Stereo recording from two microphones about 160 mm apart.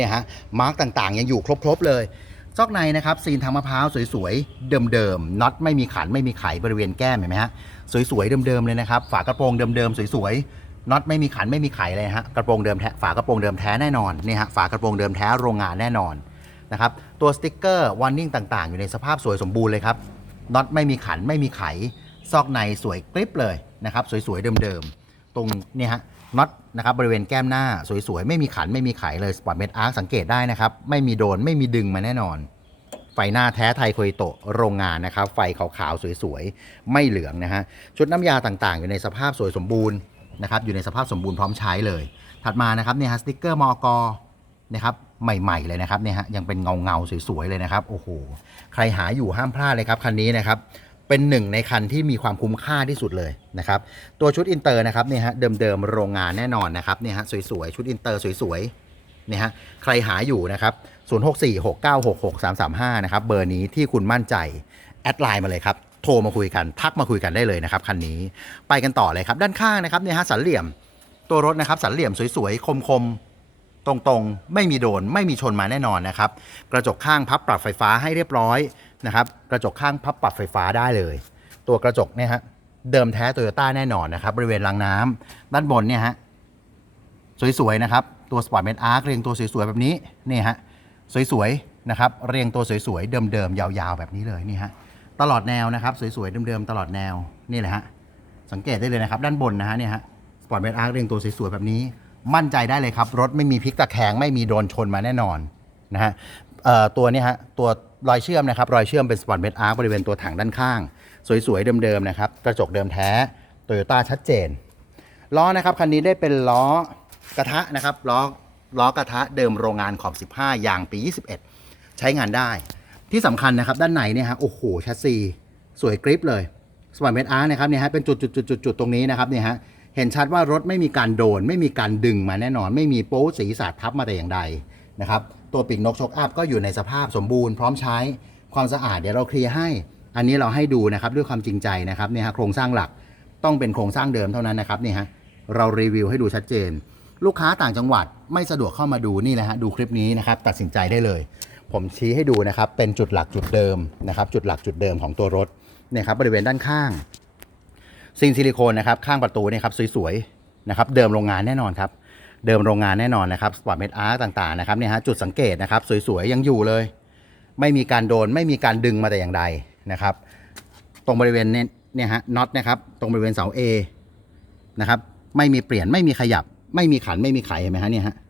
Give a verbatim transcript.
เนี่ยฮะมาร์กต่างๆยังอยู่ครบๆเลยซอกในนะครับซีนทางมะพร้าวสวยๆเดิมๆน็อตไม่มีขันไม่มีไขบริเวณแก้มเห็นไหมฮะสวยๆเดิมๆเลยนะครับฝากระโปรงเดิมๆสวยๆน็อตไม่มีขันไม่มีไขเลยฮะกระโปรงเดิมแท้ฝากระโปรงเดิมแท้แน่นอนนี่ฮะฝากระโปรงเดิมแท้โรงงานแน่นอนนะครับตัวสติ๊กเกอร์วอร์นิ่งต่างๆอยู่ในสภาพสวยสมบูรณ์เลยครับน็อตไม่มีขันไม่มีไขซอกในสวยกริบเลยนะครับสวยๆเดิมๆตรงนี่ฮะน็อตนะครับบริเวณแก้มหน้าสวยๆไม่มีขันไม่มีไขเลยสปอร์ตเมทอาร์คสังเกตได้นะครับไม่มีโดนไม่มีดึงมาแน่นอนไฟหน้าแท้ไทยโคอิโตะโรงงานนะครับไฟขาวๆสวยๆไม่เหลืองนะฮะชุดน้ำยาต่างๆอยู่ในสภาพสวยสมบูรณ์นะครับอยู่ในสภาพสมบูรณ์พร้อมใช้เลยถัดมานะครับเนี่ยฮะสติ๊กเกอร์มอกนะครับใหม่ๆเลยนะครับเนี่ยฮะยังเป็นเงาๆสวยๆเลยนะครับโอ้โหใครหาอยู่ห้ามพลาดเลยครับคันนี้นะครับเป็นหนึ่งในคันที่มีความคุ้มค่าที่สุดเลยนะครับตัวชุดอินเตอร์นะครับเนี่ยฮะเดิมๆโรงงานแน่นอนนะครับเนี่ยฮะสวยๆชุดอินเตอร์สวยๆเนี่ยฮะใครหาอยู่นะครับศูนย์ หก สี่ หก เก้า หก หก สาม สาม ห้านะครับเบอร์นี้ที่คุณมั่นใจแอดไลน์มาเลยครับโทรมาคุยกันทักมาคุยกันได้เลยนะครับคันนี้ไปกันต่อเลยครับด้านข้างนะครับเนี่ยฮะสันเหลี่ยมตัวรถนะครับสันเหลี่ยมสวยๆคมๆตรงๆไม่มีโดนไม่มีชนมาแน่นอนนะครับกระจกข้างพับปรับไฟฟ้าให้เรียบร้อยนะครับกระจกข้างพับปรับไฟฟ้าได้เลยตัวกระจกเนี่ยฮะเดิมแท้โตโยต้าแน่นอนนะครับบริเวณรางน้ำด้านบนเนี่ยฮะสวยๆนะครับตัวสปอร์ตเมทอาร์คเรียงตัวสวยๆแบบนี้นี่ฮะสวยๆนะครับเรียงตัวสวยๆเดิมๆยาวๆแบบนี้เลยนี่ฮะตลอดแนวนะครับสวยๆเดิมๆตลอดแนวนี่แหละฮะสังเกตได้เลยนะครับด้านบนนะฮะเนี่ยฮะสปอร์ตเมทอาร์คเรียงตัวสวยๆแบบนี้มั่นใจได้เลยครับรถไม่มีพลิกตะแคงไม่มีโดนชนมาแน่นอนนะฮะตัวนี้ฮะตัวรอยเชื่อมนะครับรอยเชื่อมเป็นสปอร์ตเมทอาร์คบริเวณตัวถังด้านข้างสวยๆเดิมๆนะครับกระจกเดิมแท้โตโยต้าชัดเจนล้อนะครับคันนี้ได้เป็นล้อกระทะนะครับล้อล้อกระทะเดิมโรงงานขอบสิบห้ายางปียี่สิบเอ็ดใช้งานได้ที่สำคัญนะครับด้านในเนี่ยฮะโอ้โหแชสซีสวยกริปเลยสปอร์ตเมทอาร์คนะครับเนี่ยฮะเป็นจุดๆๆๆตรงนี้นะครับเนี่ยฮะเห็นชัดว่ารถไม่มีการโดนไม่มีการดึงมาแน่นอนไม่มีโป๊สีสาดทับมาแต่อย่างใดนะครับตัวปีกนกช็อคอัพก็อยู่ในสภาพสมบูรณ์พร้อมใช้ความสะอาดเดี๋ยวเราเคลียร์ให้อันนี้เราให้ดูนะครับด้วยความจริงใจนะครับเนี่ยฮะโครงสร้างหลักต้องเป็นโครงสร้างเดิมเท่านั้นนะครับเนี่ยฮะเรารีวิวให้ดูชัดเจนลูกค้าต่างจังหวัดไม่สะดวกเข้ามาดูนี่แหละฮะดูคลิปนี้นะครับตัดสินใจได้เลยผมชี้ให้ดูนะครับเป็นจุดหลักจุดเดิมนะครับจุดหลักจุดเดิมของตัวรถเนี่ยครับบริเวณด้านข้างซิงซิลิโคนนะครับข้างประตูเนี่ยครับสวยๆนะครับเดิมโรงงานแน่นอนครับเดิมโรงงานแน่นอนนะครับสปอร์ตเมทอาร์คต่างๆนะครับเนี่ยฮะจุดสังเกตนะครับสวยๆยังอยู่เลยไม่มีการโดนไม่มีการดึงมาแต่อย่างใดนะครับตรงบริเวณเนี่ยเนี่ยฮะน็อตนะครับตรงบริเวณเสา A นะครับไม่มีเปลี่ยนไม่มีขยับไม่มีขันไม่มีไขเห็นไหมฮะเนี่ยฮะ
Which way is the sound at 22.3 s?
Centre (ahead or behind).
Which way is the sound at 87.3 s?
Centre (ahead or behind).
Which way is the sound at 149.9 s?
55° right (ahead or behind).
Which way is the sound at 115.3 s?
Centre (ahead or behind).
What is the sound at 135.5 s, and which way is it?
Speech, 30° left (ahead or behind).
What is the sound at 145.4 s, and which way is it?
Speech, 10° right (ahead or behind).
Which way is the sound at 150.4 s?
75° right (ahead or behind).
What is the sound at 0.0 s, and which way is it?
A man's voice, centre (ahead or behind).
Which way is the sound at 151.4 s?
10° right (ahead or behind).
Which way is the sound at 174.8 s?
Centre (ahead or behind).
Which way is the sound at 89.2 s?
Centre (ahead or behind).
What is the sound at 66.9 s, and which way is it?
A man's voice, centre (ahead or behind).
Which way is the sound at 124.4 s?
20° right (ahead or behind).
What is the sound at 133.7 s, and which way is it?
Speech, 5° left (ahead or behind).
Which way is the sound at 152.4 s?
30° left (ahead or behind).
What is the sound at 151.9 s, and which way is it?
A man's voice, 15° left (ahead or behind).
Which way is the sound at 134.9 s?
15° left (ahead or behind).